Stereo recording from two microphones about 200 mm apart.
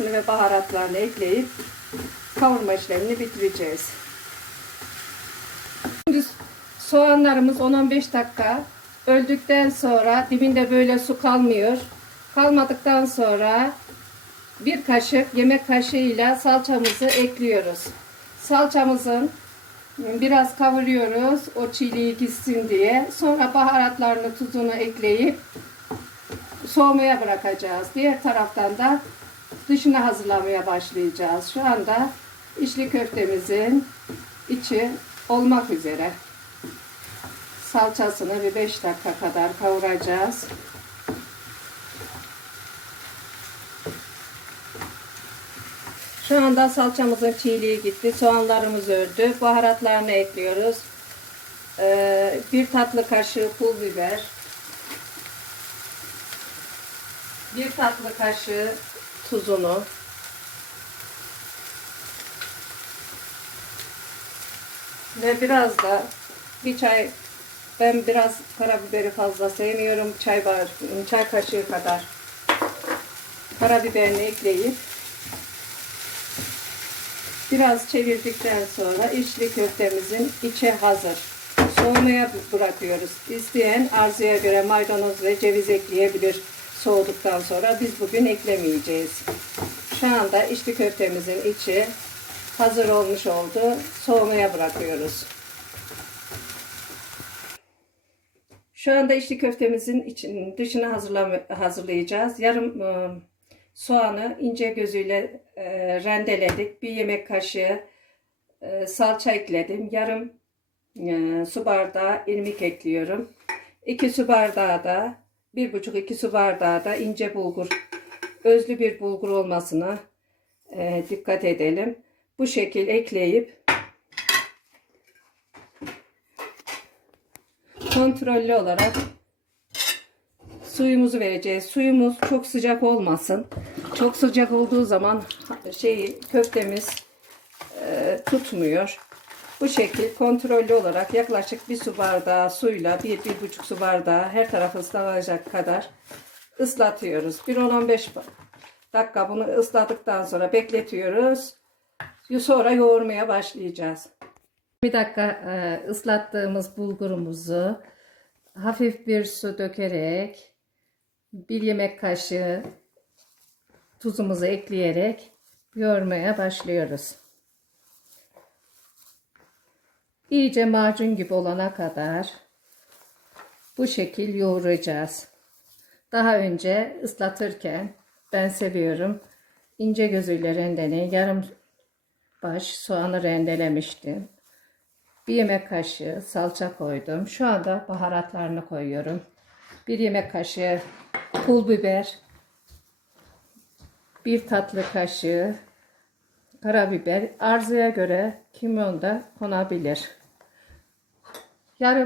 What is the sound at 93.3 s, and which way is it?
Speech, 30° right (ahead or behind).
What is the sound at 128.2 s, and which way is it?
Speech, 35° right (ahead or behind).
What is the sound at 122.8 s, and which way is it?
Speech, 45° right (ahead or behind).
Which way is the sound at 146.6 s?
50° right (ahead or behind).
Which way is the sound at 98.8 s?
35° right (ahead or behind).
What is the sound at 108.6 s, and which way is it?
Speech, 40° right (ahead or behind).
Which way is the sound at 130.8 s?
35° right (ahead or behind).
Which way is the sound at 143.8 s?
55° right (ahead or behind).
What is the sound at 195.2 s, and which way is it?
Speech, 25° right (ahead or behind).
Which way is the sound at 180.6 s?
15° right (ahead or behind).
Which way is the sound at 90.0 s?
30° right (ahead or behind).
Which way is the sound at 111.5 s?
50° right (ahead or behind).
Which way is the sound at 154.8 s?
25° right (ahead or behind).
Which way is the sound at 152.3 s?
45° right (ahead or behind).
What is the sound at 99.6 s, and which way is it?
Speech, 45° right (ahead or behind).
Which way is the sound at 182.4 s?
25° right (ahead or behind).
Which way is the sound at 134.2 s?
60° right (ahead or behind).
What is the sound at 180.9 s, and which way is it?
Speech, 35° right (ahead or behind).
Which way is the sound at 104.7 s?
35° right (ahead or behind).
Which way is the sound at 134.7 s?
65° right (ahead or behind).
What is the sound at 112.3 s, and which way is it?
Speech, 45° right (ahead or behind).